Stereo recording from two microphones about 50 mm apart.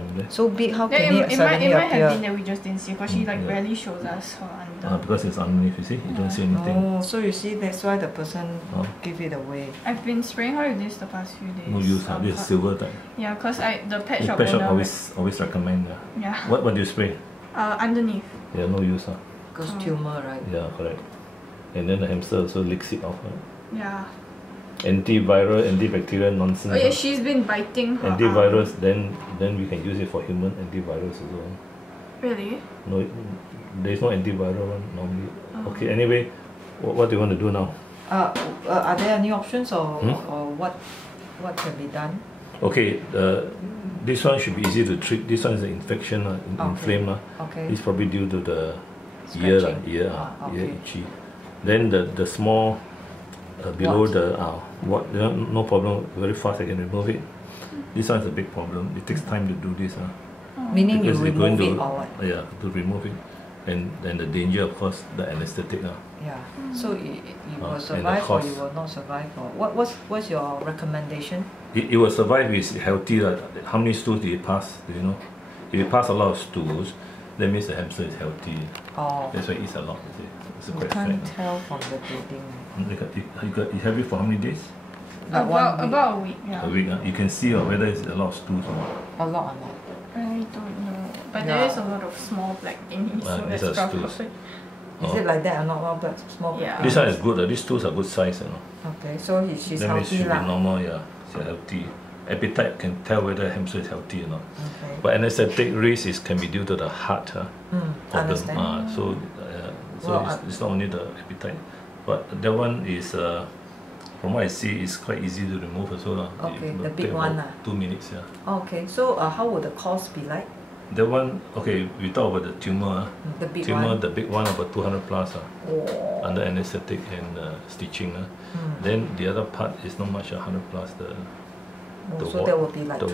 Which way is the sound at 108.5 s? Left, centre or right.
Centre.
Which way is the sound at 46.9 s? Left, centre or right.
Left.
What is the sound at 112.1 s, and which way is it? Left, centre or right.
Speech, centre.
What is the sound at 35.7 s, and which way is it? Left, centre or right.
Speech, left.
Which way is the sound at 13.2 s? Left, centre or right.
Centre.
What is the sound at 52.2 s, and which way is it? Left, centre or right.
Speech, left.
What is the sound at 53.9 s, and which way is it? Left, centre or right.
Speech, left.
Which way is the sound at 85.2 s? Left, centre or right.
Centre.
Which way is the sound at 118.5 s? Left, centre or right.
Right.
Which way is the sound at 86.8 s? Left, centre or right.
Left.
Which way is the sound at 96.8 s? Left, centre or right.
Centre.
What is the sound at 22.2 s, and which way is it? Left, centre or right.
Speech, left.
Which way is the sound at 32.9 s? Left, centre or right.
Left.